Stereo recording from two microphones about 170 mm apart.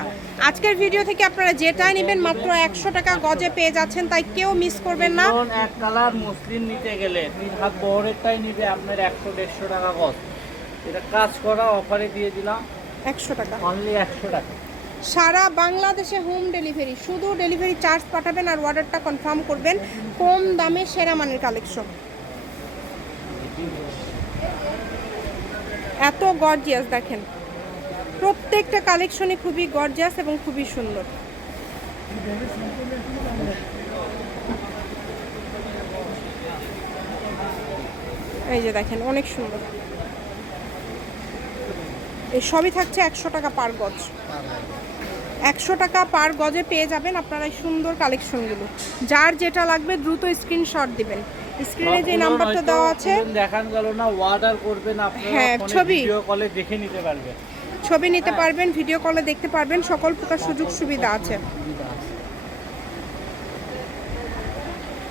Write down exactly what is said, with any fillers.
আজকের ভিডিও থেকে আপনারা যেটাই নেবেন মাত্র একশো টাকা গজে পেয়ে যাচ্ছেন, তাই কেউ মিস করবেন না। এক কালার মসলিন নিতে গেলে তিন হাত বহরেরটাই নিবে আপনার একশো দেড়শো টাকা গজ। এটা কাজ করা অফারে দিয়ে দিলাম একশো টাকা, অনলি একশো টাকা। সারা বাংলাদেশে হোম ডেলিভারি, শুধু ডেলিভারি চার্জ পাঠাবেন আর অর্ডারটা কনফার্ম করবেন। কম দামে সেরা মানের কালেকশন, এত গর্জিয়াস দেখেন, প্রত্যেকটা কালেকশনে খুবই গর্জিয়াস এবং খুবই সুন্দর। এই যে দেখেন অনেক সুন্দর, এই সবই থাকছে একশো টাকা পার গজ। একশো টাকা পার গজে পেয়ে যাবেন আপনারা এই সুন্দর কালেকশনগুলো। যার যেটা লাগবে দ্রুত স্ক্রিনশট দিবেন, স্ক্রিনে যে নাম্বারটা দেওয়া আছে দেখান গেল না, অর্ডার করবেন আপনারা, হ্যাঁ ছবি ভিডিও কলে দেখে নিতে পারবেন, ছবি নিতে পারবেন, ভিডিও কলে দেখতে পারবেন, সকল প্রকার সুযোগ সুবিধা আছে।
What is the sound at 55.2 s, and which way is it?
Speech, 5° left (ahead or behind).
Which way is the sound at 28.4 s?
10° right (ahead or behind).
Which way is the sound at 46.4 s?
10° left (ahead or behind).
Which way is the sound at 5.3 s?
20° left (ahead or behind).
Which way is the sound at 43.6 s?
15° right (ahead or behind).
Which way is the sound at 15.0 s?
20° right (ahead or behind).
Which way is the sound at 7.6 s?
15° left (ahead or behind).